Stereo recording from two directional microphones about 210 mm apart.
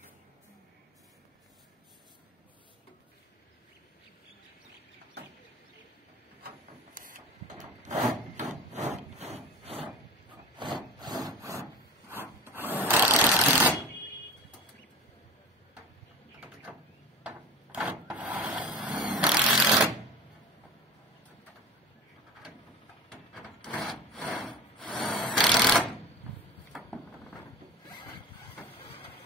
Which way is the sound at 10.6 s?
20° right (ahead or behind).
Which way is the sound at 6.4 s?
40° right (ahead or behind).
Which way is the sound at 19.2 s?
5° right (ahead or behind).